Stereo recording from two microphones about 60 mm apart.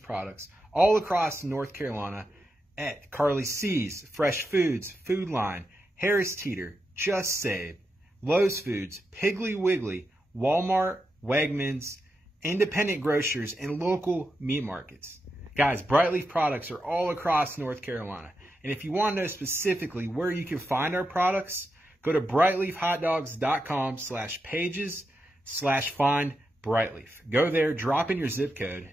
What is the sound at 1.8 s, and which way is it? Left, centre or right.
Speech, right.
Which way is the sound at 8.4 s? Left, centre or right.
Right.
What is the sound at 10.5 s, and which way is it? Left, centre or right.
Speech, right.